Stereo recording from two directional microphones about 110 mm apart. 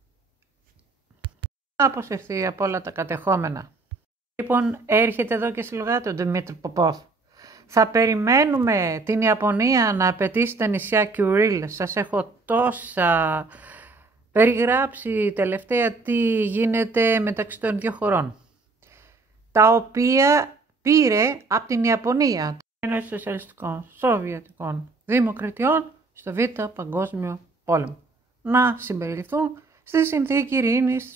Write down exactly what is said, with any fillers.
Να αποσυρθεί από όλα τα κατεχόμενα. Λοιπόν, έρχεται εδώ και συλλογάται ο Δημήτρη Ποπόφ. Θα περιμένουμε την Ιαπωνία να απαιτήσει τα νησιά Κιουρίλ. Σας έχω τόσα περιγράψει τελευταία τι γίνεται μεταξύ των δύο χωρών, τα οποία πήρε από την Ιαπωνία, των σοσιαλιστικών, σοβιετικών δημοκρατιών στο Β' Παγκόσμιο Πόλεμο, να συμπεριληφθούν στη συνθήκη ειρήνης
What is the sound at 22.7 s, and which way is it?
Speech, 15° right (ahead or behind).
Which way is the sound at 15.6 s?
15° right (ahead or behind).